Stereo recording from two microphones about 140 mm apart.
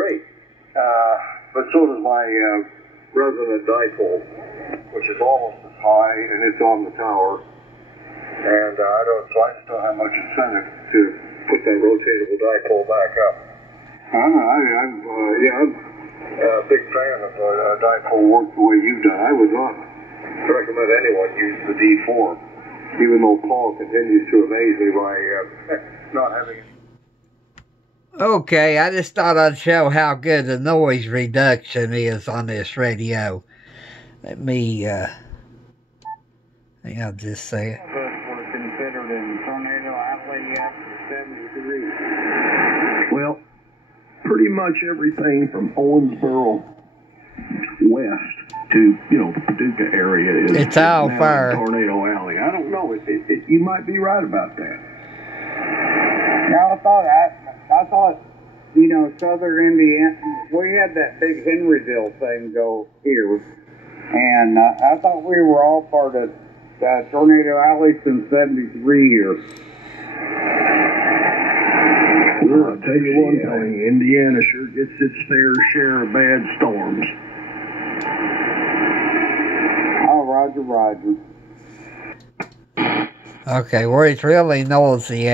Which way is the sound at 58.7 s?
30° right (ahead or behind).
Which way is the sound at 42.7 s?
20° right (ahead or behind).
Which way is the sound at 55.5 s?
25° right (ahead or behind).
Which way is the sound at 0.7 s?
30° right (ahead or behind).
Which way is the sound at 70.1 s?
25° right (ahead or behind).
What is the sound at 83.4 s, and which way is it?
Speech, 5° right (ahead or behind).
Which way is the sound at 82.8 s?
20° right (ahead or behind).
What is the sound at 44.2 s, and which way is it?
Speech, 25° right (ahead or behind).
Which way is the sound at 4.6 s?
25° right (ahead or behind).